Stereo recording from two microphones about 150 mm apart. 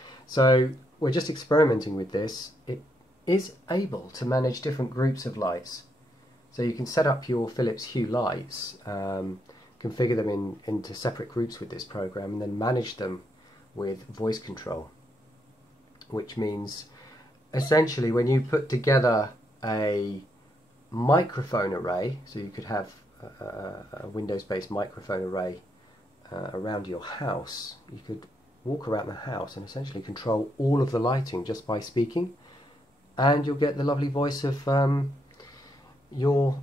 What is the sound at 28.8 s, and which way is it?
Speech, 30° left (ahead or behind).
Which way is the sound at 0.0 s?
30° left (ahead or behind).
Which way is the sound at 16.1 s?
25° left (ahead or behind).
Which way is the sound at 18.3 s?
20° left (ahead or behind).